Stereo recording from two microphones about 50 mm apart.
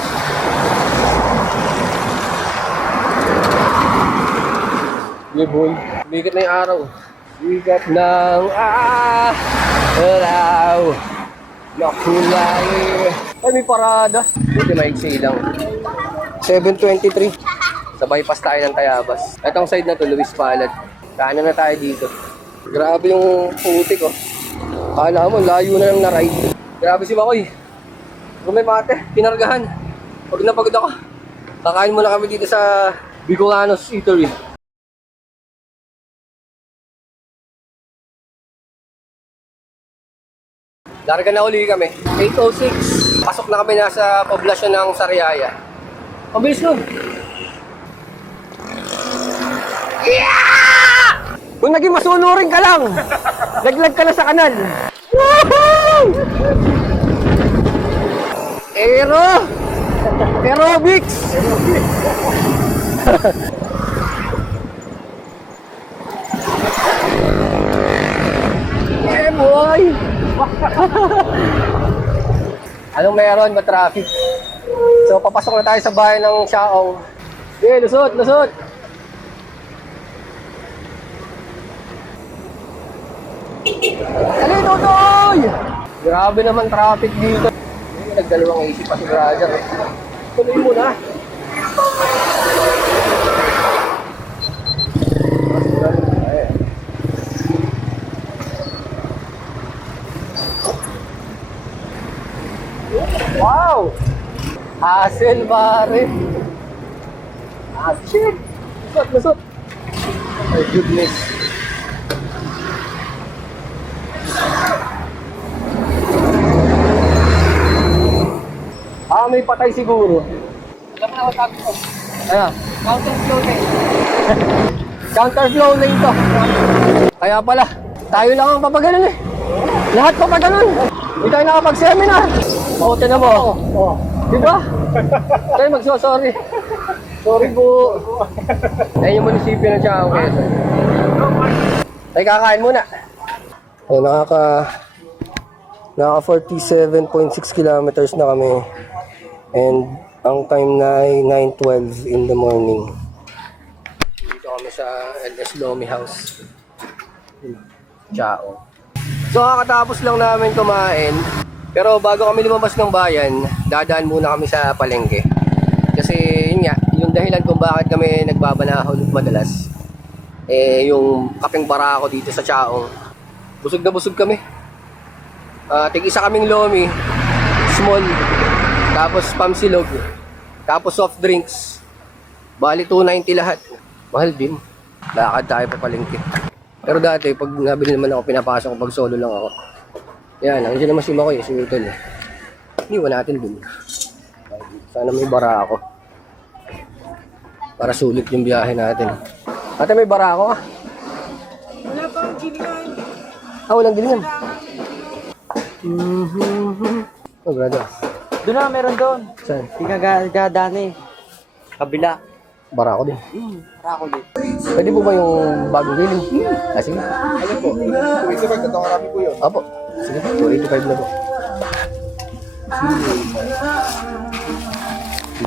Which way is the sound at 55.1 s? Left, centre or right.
Centre.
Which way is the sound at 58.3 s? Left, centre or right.
Centre.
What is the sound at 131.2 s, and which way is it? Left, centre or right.
Speech, left.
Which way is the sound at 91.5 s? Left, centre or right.
Left.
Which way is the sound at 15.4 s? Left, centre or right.
Centre.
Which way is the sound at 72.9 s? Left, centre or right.
Left.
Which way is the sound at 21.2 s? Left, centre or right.
Left.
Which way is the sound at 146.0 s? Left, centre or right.
Left.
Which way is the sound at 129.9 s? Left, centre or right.
Left.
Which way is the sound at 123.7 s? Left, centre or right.
Left.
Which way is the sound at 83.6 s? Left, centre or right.
Left.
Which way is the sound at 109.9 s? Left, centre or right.
Left.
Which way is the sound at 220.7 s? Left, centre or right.
Left.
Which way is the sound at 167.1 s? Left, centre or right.
Left.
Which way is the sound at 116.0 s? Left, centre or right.
Left.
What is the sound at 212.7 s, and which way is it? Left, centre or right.
Speech, left.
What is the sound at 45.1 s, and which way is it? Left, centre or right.
Speech, left.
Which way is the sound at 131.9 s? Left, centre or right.
Left.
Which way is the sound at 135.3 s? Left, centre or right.
Centre.